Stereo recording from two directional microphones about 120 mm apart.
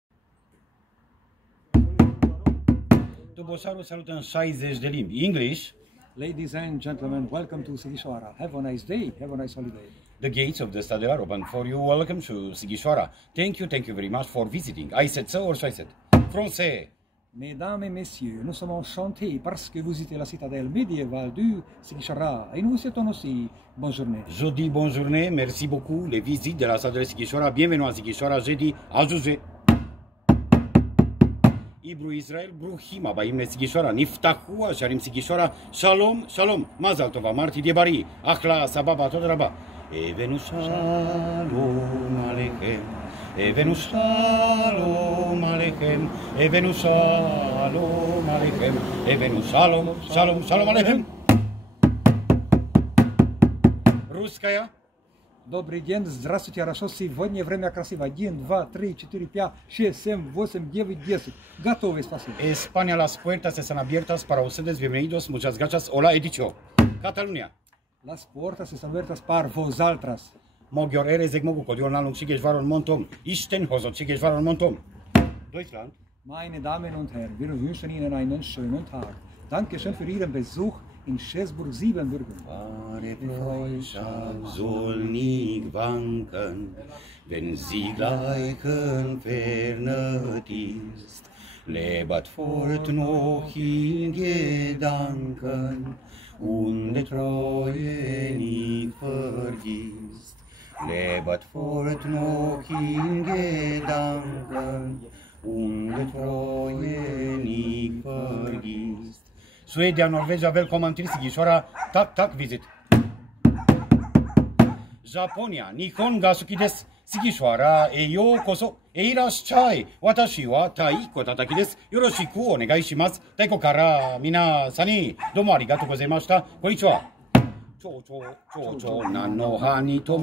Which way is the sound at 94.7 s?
50° right (ahead or behind).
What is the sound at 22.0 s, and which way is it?
Speech, 50° right (ahead or behind).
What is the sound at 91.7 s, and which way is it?
Speech, 55° right (ahead or behind).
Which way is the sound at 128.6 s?
45° right (ahead or behind).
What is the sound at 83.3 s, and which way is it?
Mantra, 45° right (ahead or behind).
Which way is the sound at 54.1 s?
50° right (ahead or behind).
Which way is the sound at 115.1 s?
45° right (ahead or behind).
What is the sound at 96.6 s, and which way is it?
Mantra, 45° right (ahead or behind).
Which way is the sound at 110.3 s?
45° right (ahead or behind).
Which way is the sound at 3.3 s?
50° right (ahead or behind).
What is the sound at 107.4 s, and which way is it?
Mantra, 45° right (ahead or behind).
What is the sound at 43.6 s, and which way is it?
Mantra, 55° right (ahead or behind).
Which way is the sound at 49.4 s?
55° right (ahead or behind).